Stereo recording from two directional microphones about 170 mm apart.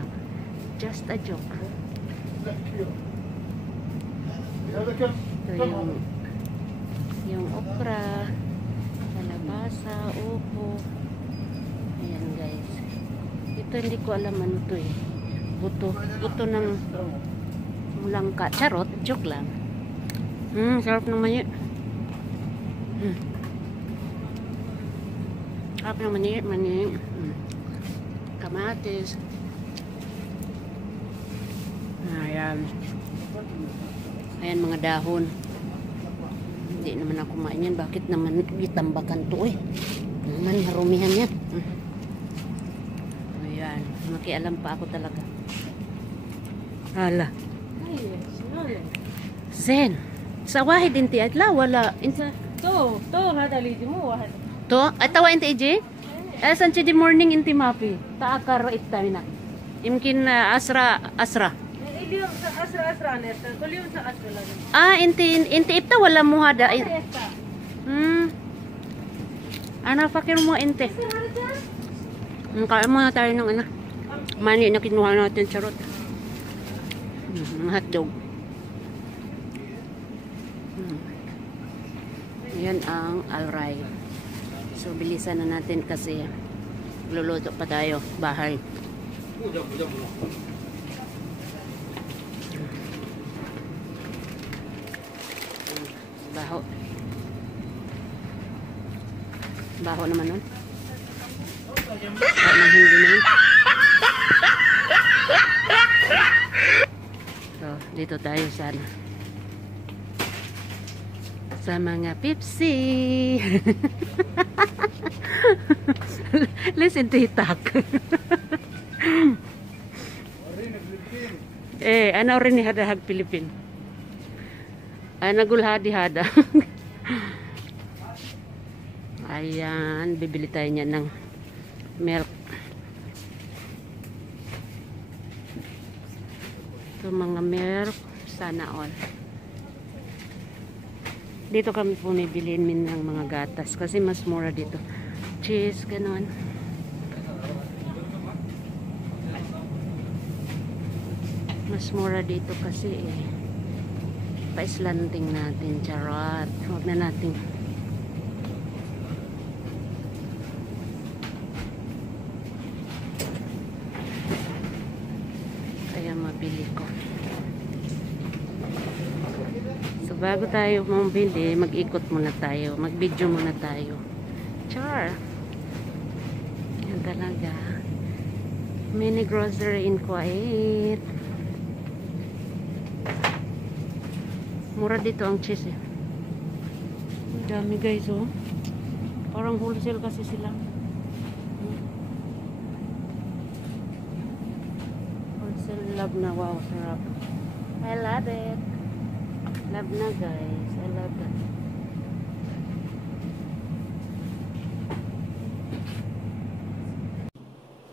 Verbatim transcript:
Just a joke. Ito yung, yung okra, kalabasa, upo. Ayan guys. Ito hindi ko alam ano to eh. Buto. Buto ng langka. Charot. Joke lang. Hmm, sarap naman yun. Hmm. Sarap naman yun. Maning. Hmm. Kamatis. Ayan. Ayan mga dahon. Hindi naman ako kumain yan. Bakit naman itambakan to eh. Naman marumihan yan. Hmm. Ayan. Makialam pa ako talaga. Hala. Zen. Sa wahid inti at la wala. Insa. To. To. Hada lidi mo. To. At tawa inti iji? Eh, sanchi di morning inti mapi. Taakar itta na. Imkin uh, asra. Asra. Asra asra nesta. Kuliyon sa asra lagi. Ah, inti inti ipta wala mo hada. Hmm. Ana fakir mo inti. Hmm, kaya mo na tayo ng ano. Mani na kinuha natin charot. Hmm, hotdog. Hmm. Yan ang alray. So bilisan na natin kasi luluto pa tayo bahay. Baho. Baho naman nun. Baho na hindi na yun. So, dito tayo sana. Sa mga Pepsi. Listen to itak. Eh, ano rin ni Hadahag Pilipin? Ay, nagulhadi-hada. Ayan, bibili tayo niya ng milk. Ito mga milk, sana all. Dito kami pumibiliin min ng mga gatas kasi mas mura dito. Cheese, ganon. Mas mura dito kasi eh. Pa-islanting natin, charot. Huwag na natin. Kaya mabili ko. So, bago tayo mabili, mag-ikot muna tayo. Mag-video muna tayo. Char! Yan talaga. Mini grocery in Kuwait. Mura dito ang cheese eh. Ang dami guys oh. Parang wholesale kasi sila. Wholesale love na. Wow, sarap. I love it. Love na guys. I love that.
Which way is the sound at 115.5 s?
20° left (ahead or behind).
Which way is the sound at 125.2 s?
5° left (ahead or behind).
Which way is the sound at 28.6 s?
5° right (ahead or behind).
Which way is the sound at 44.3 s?
5° left (ahead or behind).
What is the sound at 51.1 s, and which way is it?
Speech, 15° right (ahead or behind).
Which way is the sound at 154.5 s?
10° right (ahead or behind).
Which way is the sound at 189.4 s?
Centre (ahead or behind).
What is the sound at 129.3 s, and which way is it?
Speech, centre (ahead or behind).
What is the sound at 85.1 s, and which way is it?
A woman's voice, 15° right (ahead or behind).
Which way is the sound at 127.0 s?
Centre (ahead or behind).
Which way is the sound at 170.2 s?
5° left (ahead or behind).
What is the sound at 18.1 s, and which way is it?
Speech, 10° left (ahead or behind).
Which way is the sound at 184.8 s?
5° left (ahead or behind).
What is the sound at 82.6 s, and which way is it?
A woman's voice, 10° right (ahead or behind).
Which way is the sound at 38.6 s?
30° right (ahead or behind).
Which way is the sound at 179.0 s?
10° left (ahead or behind).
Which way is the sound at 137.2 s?
5° left (ahead or behind).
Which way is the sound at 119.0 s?
5° left (ahead or behind).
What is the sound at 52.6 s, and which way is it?
Speech, 65° right (ahead or behind).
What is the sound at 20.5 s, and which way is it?
Speech, 10° left (ahead or behind).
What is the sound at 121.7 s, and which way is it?
Speech, centre (ahead or behind).